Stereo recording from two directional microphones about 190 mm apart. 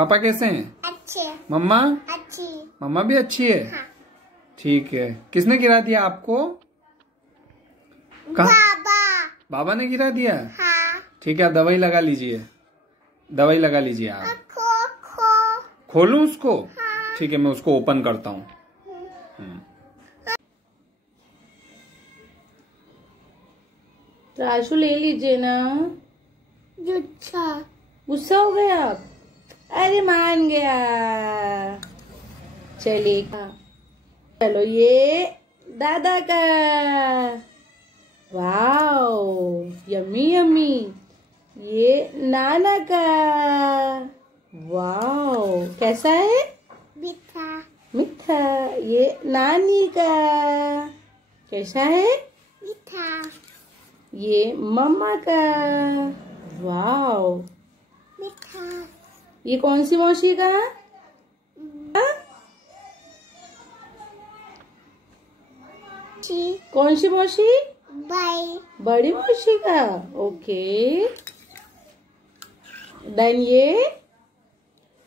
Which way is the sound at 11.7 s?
45° right (ahead or behind).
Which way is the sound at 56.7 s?
20° right (ahead or behind).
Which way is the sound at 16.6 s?
15° right (ahead or behind).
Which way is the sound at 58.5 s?
15° right (ahead or behind).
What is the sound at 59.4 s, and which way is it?
Speech, 20° right (ahead or behind).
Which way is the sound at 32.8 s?
15° right (ahead or behind).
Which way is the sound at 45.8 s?
15° right (ahead or behind).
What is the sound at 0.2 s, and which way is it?
A woman's voice, 40° right (ahead or behind).